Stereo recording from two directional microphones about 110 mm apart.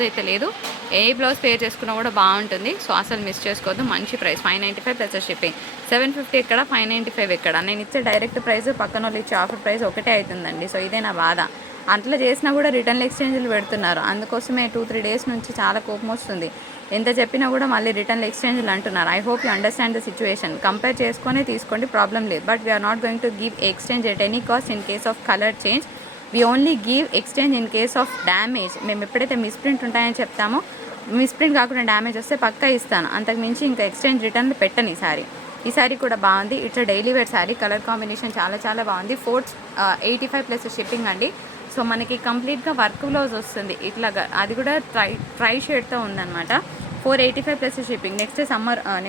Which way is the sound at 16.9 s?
20° right (ahead or behind).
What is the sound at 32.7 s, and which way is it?
A woman's voice, 25° right (ahead or behind).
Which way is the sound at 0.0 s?
15° right (ahead or behind).